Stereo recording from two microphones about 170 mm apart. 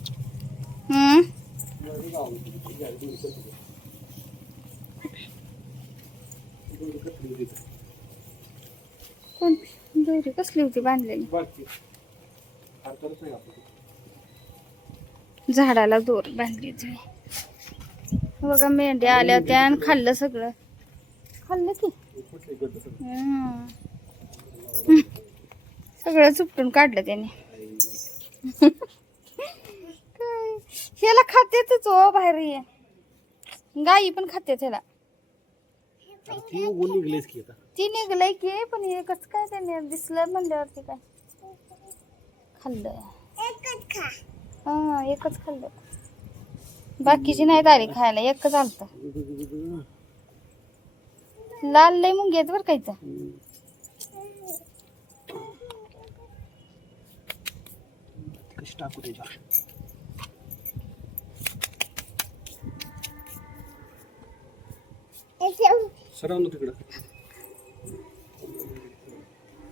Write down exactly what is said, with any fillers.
हम्म कोण दोरी कसली होती बांधलेली झाडाला दोर बांधली बघा. मेंढ्या आल्या त्या आणि खाल्लं सगळं खाल्लं की सगळं चुपटून काढलं त्याने. काय ह्याला खात्यातच हो बाहेर ये गाई पण खात्यात ह्याला. ती निघलंय की पण हे कसं काय त्याने दिसलं म्हणल्यावरती काय खाल्लं. हा एकच खाल्लं बाकीची नाहीत आली खायला एकच आलत. लाल लय मुंग्यात बर कायचं. सरवून तिकडं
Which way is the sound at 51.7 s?
5° right (ahead or behind).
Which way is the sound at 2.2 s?
40° left (ahead or behind).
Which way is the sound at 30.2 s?
5° right (ahead or behind).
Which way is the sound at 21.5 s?
10° right (ahead or behind).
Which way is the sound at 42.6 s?
Centre (ahead or behind).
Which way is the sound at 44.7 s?
10° left (ahead or behind).